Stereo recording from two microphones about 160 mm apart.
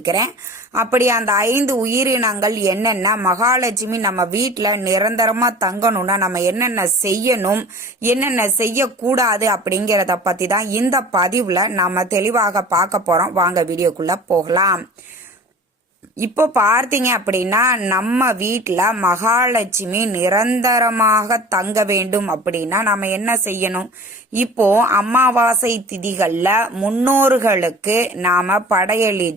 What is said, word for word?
இருக்கிறேன். அப்படி அந்த ஐந்து உயிரினங்கள் என்னென்ன, மகாலட்சுமி நம்ம வீட்டில் நிரந்தரமா தங்கணும்னா நம்ம என்னென்ன செய்யணும், என்னென்ன செய்யக்கூடாது அப்படிங்கிறத பத்தி தான் இந்த பதிவுல நாம தெளிவாக பார்க்க போறோம். வாங்க வீடியோக்குள்ள போகலாம். இப்போ பார்த்தீங்க அப்படின்னா நம்ம வீட்டில் மகாலட்சுமி நிரந்தரமாக தங்க வேண்டும் அப்படின்னா நம்ம என்ன செய்யணும்? இப்போ அமாவாசை திதிகள்ல முன்னோர்களுக்கு நாம படையலி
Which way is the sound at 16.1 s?
15° right (ahead or behind).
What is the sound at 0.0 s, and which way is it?
A woman's voice, 20° right (ahead or behind).